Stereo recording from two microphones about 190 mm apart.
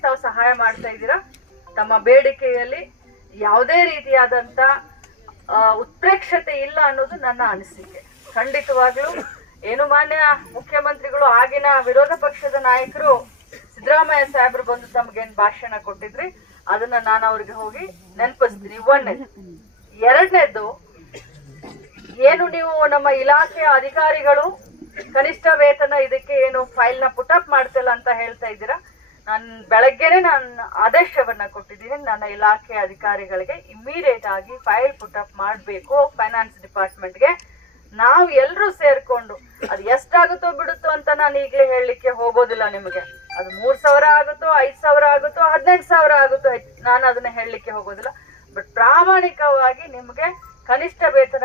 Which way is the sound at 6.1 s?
40° left (ahead or behind).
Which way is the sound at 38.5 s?
25° left (ahead or behind).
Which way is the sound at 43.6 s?
25° left (ahead or behind).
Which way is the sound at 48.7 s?
30° left (ahead or behind).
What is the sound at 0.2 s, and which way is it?
Speech, 45° left (ahead or behind).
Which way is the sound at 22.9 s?
25° left (ahead or behind).